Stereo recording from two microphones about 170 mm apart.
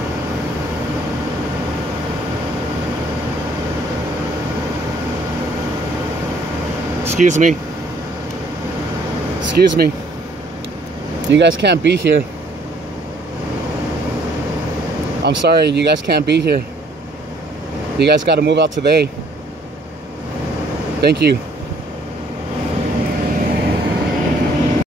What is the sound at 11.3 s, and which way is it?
Speech, 90° right.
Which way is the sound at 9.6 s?
65° right (ahead or behind).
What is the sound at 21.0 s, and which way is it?
Speech, 70° right (ahead or behind).